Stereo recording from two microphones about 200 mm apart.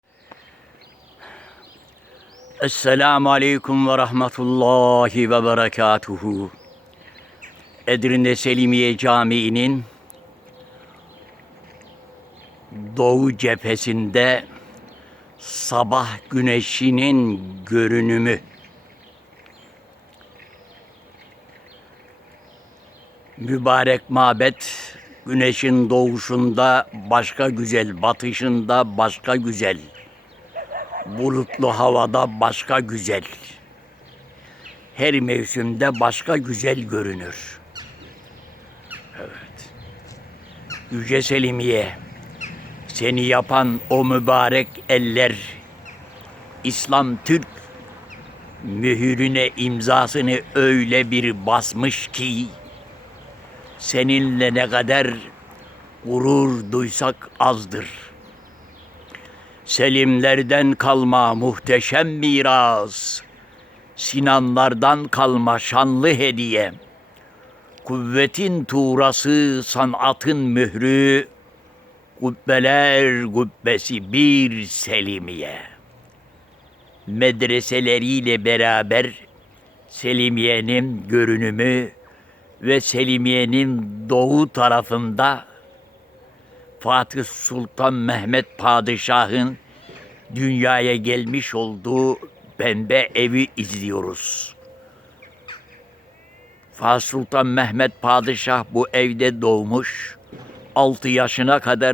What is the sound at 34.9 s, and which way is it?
A man's voice, 5° left (ahead or behind).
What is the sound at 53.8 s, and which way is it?
Speech, 5° left (ahead or behind).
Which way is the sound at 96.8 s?
5° left (ahead or behind).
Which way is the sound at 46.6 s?
5° left (ahead or behind).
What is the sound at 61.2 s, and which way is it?
Speech, 5° left (ahead or behind).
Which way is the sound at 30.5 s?
45° right (ahead or behind).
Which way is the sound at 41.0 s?
5° left (ahead or behind).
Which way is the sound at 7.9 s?
5° left (ahead or behind).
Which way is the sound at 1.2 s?
5° left (ahead or behind).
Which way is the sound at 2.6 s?
5° left (ahead or behind).